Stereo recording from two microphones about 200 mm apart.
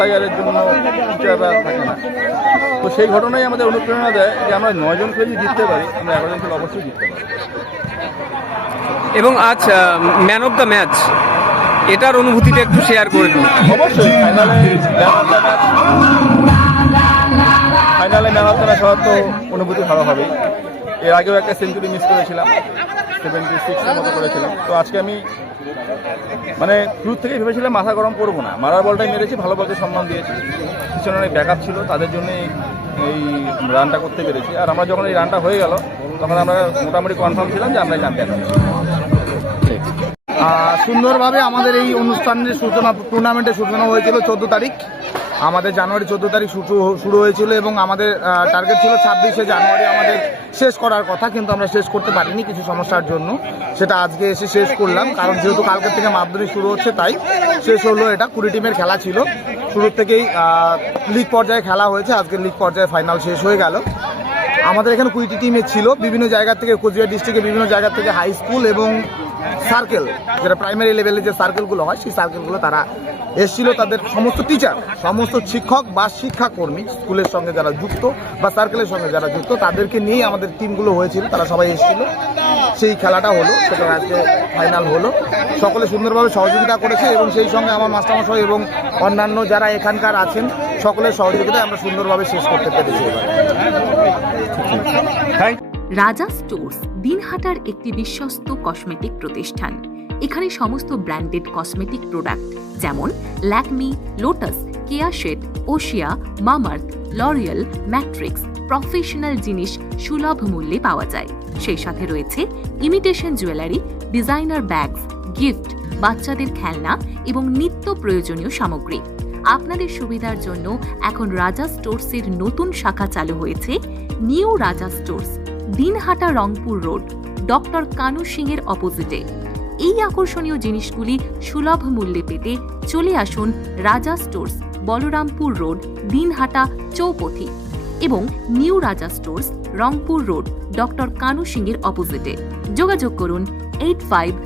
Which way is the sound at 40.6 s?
10° left (ahead or behind).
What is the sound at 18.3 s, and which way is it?
Speech, 25° left (ahead or behind).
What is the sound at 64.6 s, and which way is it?
A man's voice, 10° left (ahead or behind).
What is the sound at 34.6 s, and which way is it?
A man's voice, 15° left (ahead or behind).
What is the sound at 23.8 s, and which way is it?
Speech, 25° left (ahead or behind).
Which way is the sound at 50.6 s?
10° left (ahead or behind).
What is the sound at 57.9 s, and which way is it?
Speech, 10° left (ahead or behind).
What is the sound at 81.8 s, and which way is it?
Speech, 40° left (ahead or behind).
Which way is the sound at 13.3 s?
30° left (ahead or behind).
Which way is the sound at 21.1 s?
20° left (ahead or behind).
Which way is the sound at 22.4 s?
60° left (ahead or behind).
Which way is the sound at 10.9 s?
30° left (ahead or behind).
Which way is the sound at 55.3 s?
60° left (ahead or behind).